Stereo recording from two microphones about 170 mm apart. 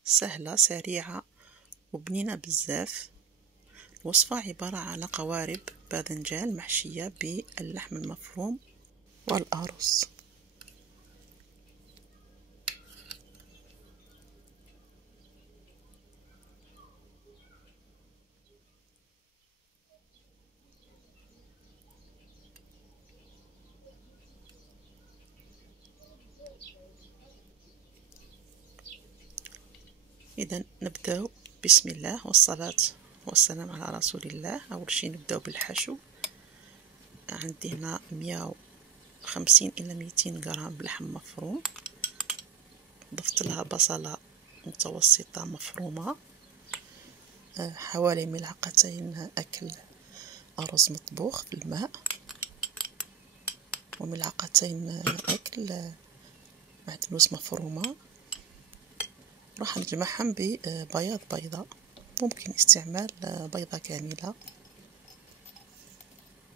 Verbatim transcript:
سهلة سريعة وبنينة بزاف. الوصفة عبارة على قوارب باذنجان محشية باللحم المفروم والأرز. إذا نبدأ بسم الله والصلاة والسلام على رسول الله. أول شيء نبدأ بالحشو. عندي هنا مية وخمسين إلى ميتين غرام لحم مفروم، ضفت لها بصلة متوسطة مفرومة، حوالي ملعقتين أكل أرز مطبوخ في الماء، وملعقتين أكل معدنوس مفرومة. راح نجمعهم ببياض بيضة، ممكن استعمال بيضة كاملة.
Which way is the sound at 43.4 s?
5° right (ahead or behind).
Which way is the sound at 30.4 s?
10° right (ahead or behind).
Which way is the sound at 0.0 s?
5° right (ahead or behind).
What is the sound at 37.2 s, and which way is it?
Speech, 5° right (ahead or behind).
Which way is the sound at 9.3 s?
20° right (ahead or behind).